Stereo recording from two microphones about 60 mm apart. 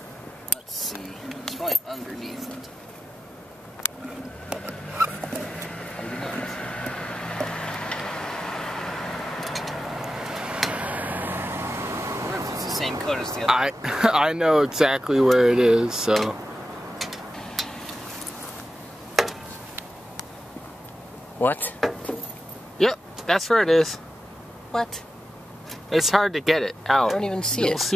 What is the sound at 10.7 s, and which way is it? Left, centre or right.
Vehicle, right.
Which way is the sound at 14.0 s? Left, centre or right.
Centre.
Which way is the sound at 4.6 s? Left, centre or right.
Right.